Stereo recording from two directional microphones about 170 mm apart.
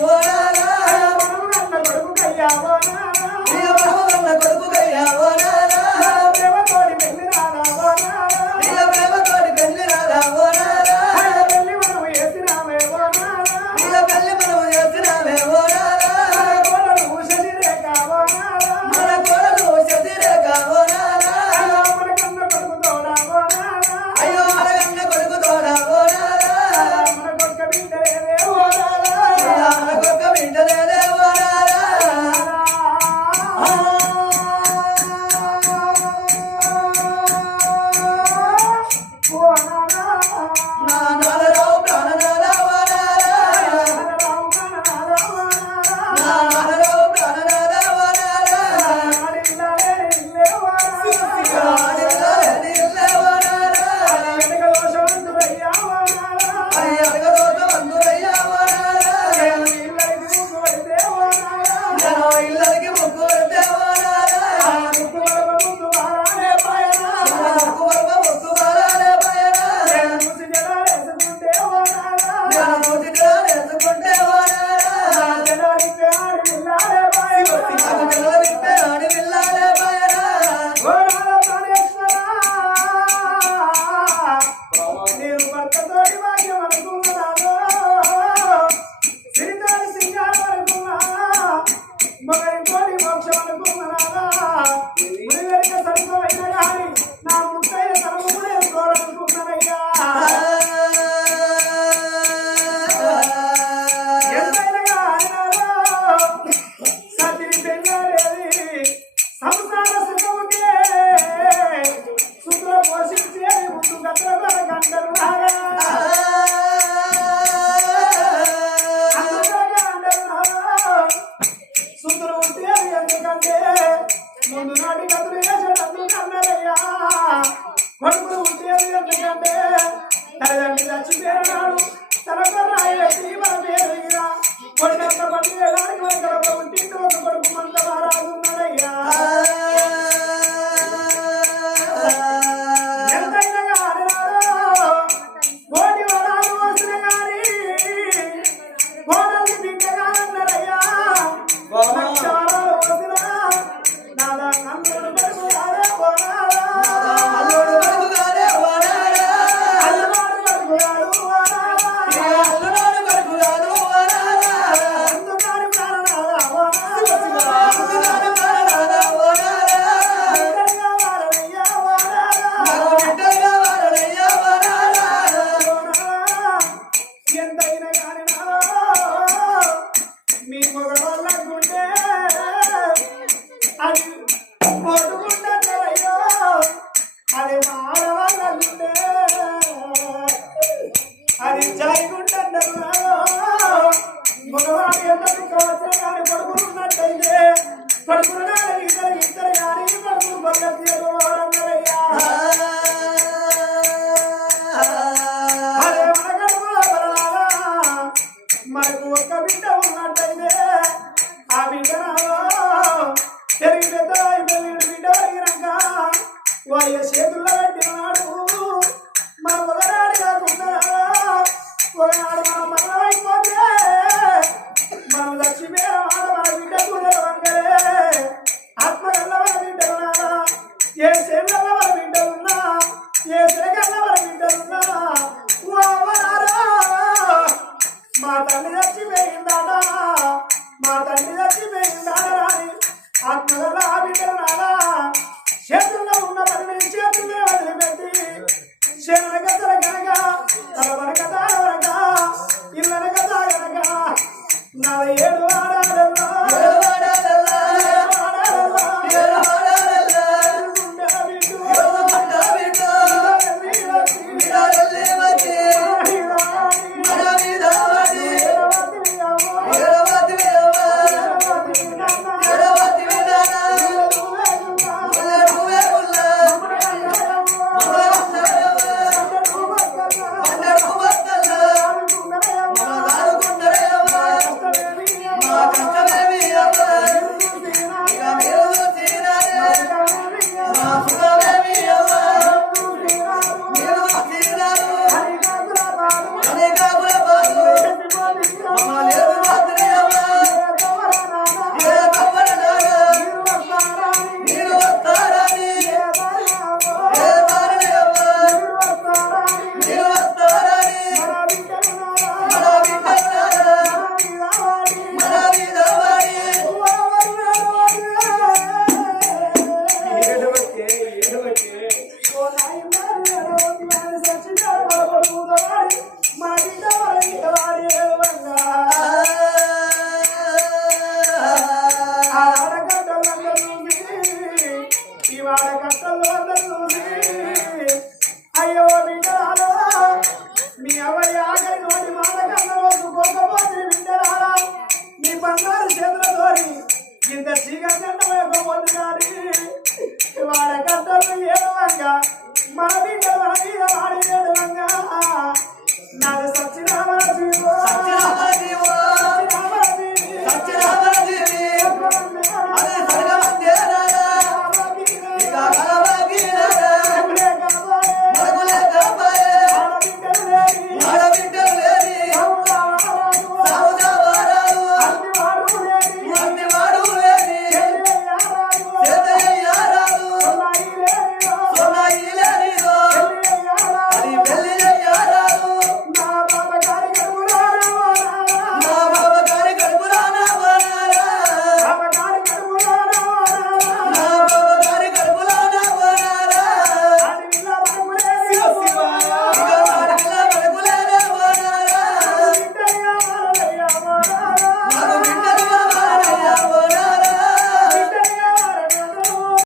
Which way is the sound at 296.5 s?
Centre (ahead or behind).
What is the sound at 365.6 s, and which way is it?
Music, centre (ahead or behind).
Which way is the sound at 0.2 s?
Centre (ahead or behind).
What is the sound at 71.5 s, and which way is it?
Music, centre (ahead or behind).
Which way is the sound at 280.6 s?
Centre (ahead or behind).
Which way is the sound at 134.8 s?
Centre (ahead or behind).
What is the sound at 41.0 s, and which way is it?
Music, centre (ahead or behind).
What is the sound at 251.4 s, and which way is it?
Music, centre (ahead or behind).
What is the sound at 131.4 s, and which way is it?
Music, centre (ahead or behind).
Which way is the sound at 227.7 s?
Centre (ahead or behind).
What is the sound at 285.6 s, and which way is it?
Music, centre (ahead or behind).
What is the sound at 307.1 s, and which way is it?
Music, centre (ahead or behind).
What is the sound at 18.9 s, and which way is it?
Music, centre (ahead or behind).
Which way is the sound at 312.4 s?
Centre (ahead or behind).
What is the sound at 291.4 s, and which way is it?
Music, centre (ahead or behind).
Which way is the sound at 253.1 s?
Centre (ahead or behind).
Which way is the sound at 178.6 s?
Centre (ahead or behind).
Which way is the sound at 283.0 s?
Centre (ahead or behind).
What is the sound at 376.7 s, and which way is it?
Music, centre (ahead or behind).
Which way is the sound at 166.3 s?
Centre (ahead or behind).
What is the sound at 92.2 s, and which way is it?
Music, centre (ahead or behind).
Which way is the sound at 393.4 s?
Centre (ahead or behind).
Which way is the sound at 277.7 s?
Centre (ahead or behind).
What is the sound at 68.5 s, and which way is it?
Music, centre (ahead or behind).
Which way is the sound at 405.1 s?
Centre (ahead or behind).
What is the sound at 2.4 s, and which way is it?
Music, centre (ahead or behind).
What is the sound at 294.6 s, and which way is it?
Music, centre (ahead or behind).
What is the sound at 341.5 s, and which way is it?
Music, centre (ahead or behind).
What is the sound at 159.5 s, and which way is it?
Music, centre (ahead or behind).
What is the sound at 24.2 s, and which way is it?
Music, centre (ahead or behind).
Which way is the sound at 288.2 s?
Centre (ahead or behind).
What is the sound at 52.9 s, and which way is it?
Music, centre (ahead or behind).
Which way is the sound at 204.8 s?
Centre (ahead or behind).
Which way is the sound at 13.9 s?
Centre (ahead or behind).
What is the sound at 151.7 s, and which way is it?
Music, 15° left (ahead or behind).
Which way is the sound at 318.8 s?
Centre (ahead or behind).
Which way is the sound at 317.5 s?
Centre (ahead or behind).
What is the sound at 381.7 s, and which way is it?
Music, centre (ahead or behind).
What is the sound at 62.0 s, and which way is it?
Music, centre (ahead or behind).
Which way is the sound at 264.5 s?
Centre (ahead or behind).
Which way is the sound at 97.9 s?
Centre (ahead or behind).